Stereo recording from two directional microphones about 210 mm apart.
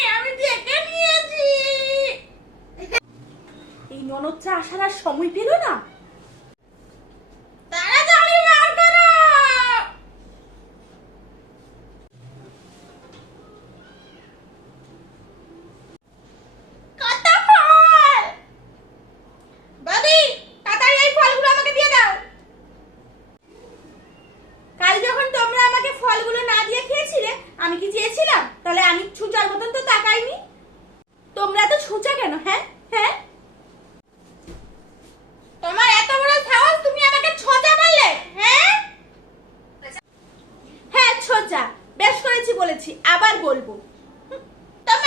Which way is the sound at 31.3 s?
5° left (ahead or behind).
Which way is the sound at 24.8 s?
10° left (ahead or behind).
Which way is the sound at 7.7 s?
Centre (ahead or behind).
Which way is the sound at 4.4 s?
10° left (ahead or behind).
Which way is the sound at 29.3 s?
10° left (ahead or behind).